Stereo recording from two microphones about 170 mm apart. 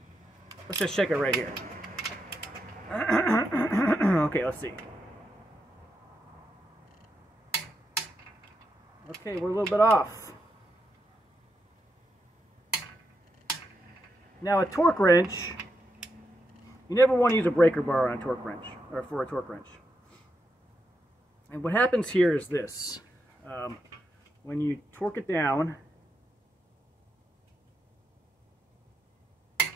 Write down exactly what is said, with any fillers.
Let's just check it right here. Okay, let's see. Okay, we're a little bit off. Now a torque wrench, you never want to use a breaker bar on a torque wrench, or for a torque wrench. And what happens here is this. Um, when you torque it down,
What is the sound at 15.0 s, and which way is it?
Speech, 20° left (ahead or behind).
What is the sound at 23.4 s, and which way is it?
Speech, 10° left (ahead or behind).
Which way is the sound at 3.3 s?
20° left (ahead or behind).